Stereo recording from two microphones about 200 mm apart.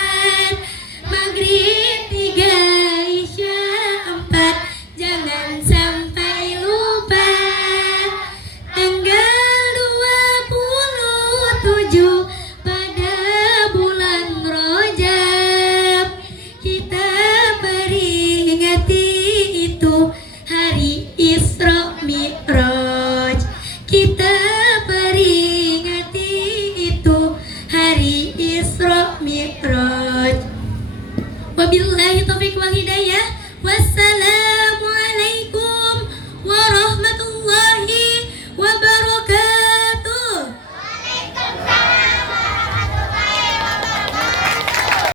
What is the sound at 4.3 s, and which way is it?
Music, 55° left (ahead or behind).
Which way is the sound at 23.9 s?
50° left (ahead or behind).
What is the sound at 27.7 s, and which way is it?
Music, 55° left (ahead or behind).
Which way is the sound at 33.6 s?
50° left (ahead or behind).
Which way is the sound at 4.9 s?
55° left (ahead or behind).